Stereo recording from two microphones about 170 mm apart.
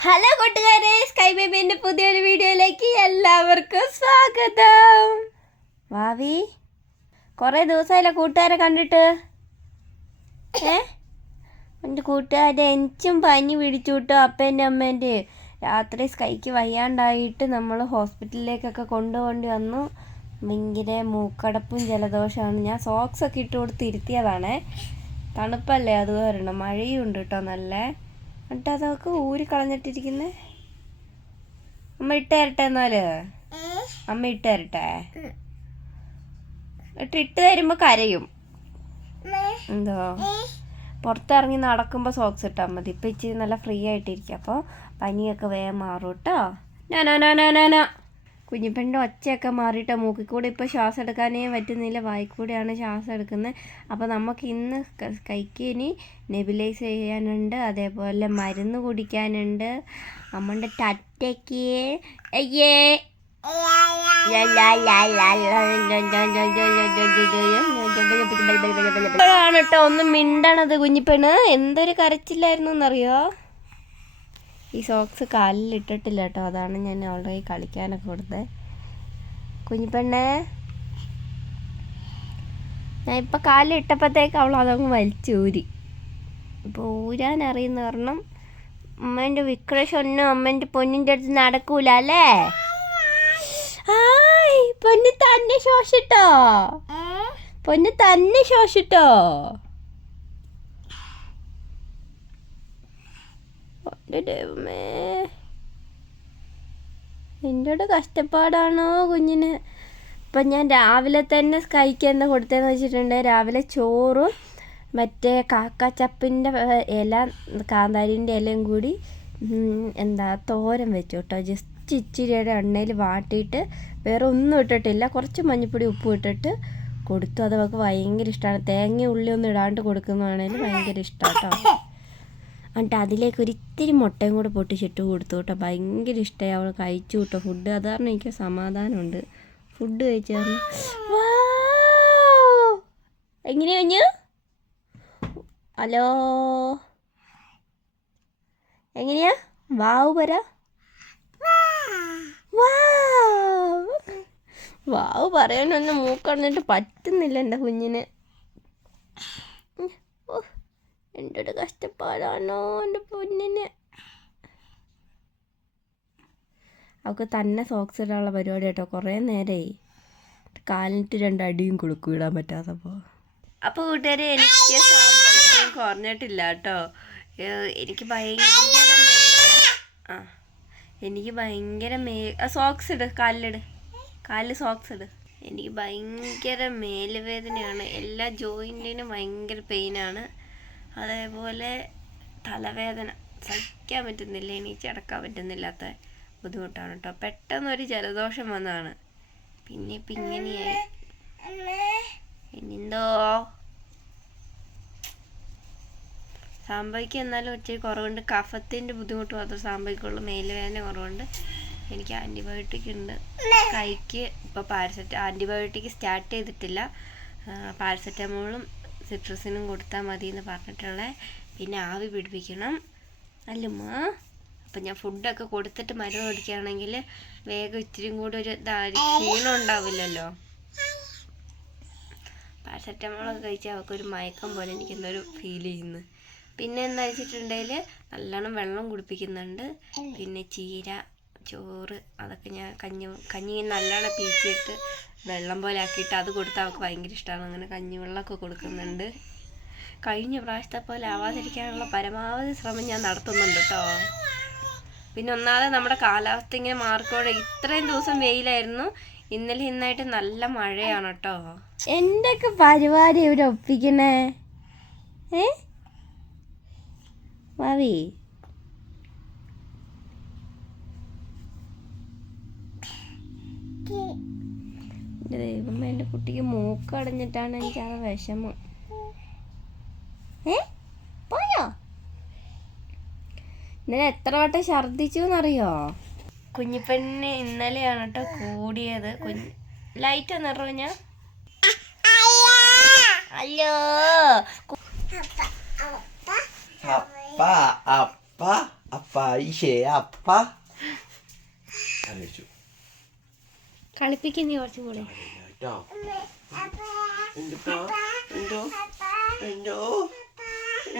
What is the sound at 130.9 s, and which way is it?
Speech, 30° left (ahead or behind).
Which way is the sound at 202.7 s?
15° left (ahead or behind).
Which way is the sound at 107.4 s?
25° left (ahead or behind).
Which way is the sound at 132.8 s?
35° left (ahead or behind).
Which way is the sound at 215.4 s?
10° left (ahead or behind).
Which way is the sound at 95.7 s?
25° left (ahead or behind).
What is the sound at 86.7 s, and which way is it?
Speech, 10° left (ahead or behind).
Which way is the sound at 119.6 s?
25° left (ahead or behind).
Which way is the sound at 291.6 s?
25° left (ahead or behind).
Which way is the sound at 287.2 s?
10° left (ahead or behind).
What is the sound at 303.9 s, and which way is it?
A woman's voice, 50° left (ahead or behind).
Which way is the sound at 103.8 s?
40° left (ahead or behind).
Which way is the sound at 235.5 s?
10° left (ahead or behind).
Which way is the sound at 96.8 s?
Centre (ahead or behind).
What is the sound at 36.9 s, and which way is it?
A woman's voice, 10° left (ahead or behind).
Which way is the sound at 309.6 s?
25° left (ahead or behind).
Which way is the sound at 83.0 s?
25° left (ahead or behind).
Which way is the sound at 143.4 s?
30° left (ahead or behind).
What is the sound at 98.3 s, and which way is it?
A woman's voice, 40° left (ahead or behind).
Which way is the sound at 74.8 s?
50° left (ahead or behind).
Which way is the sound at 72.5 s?
40° left (ahead or behind).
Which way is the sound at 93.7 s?
30° left (ahead or behind).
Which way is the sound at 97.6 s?
20° left (ahead or behind).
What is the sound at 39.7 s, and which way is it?
A woman's voice, 10° left (ahead or behind).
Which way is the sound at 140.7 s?
35° left (ahead or behind).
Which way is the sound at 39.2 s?
25° left (ahead or behind).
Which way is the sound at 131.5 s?
10° left (ahead or behind).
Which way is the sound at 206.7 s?
10° left (ahead or behind).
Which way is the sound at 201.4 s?
85° left.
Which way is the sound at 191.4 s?
15° left (ahead or behind).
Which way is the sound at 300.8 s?
40° right (ahead or behind).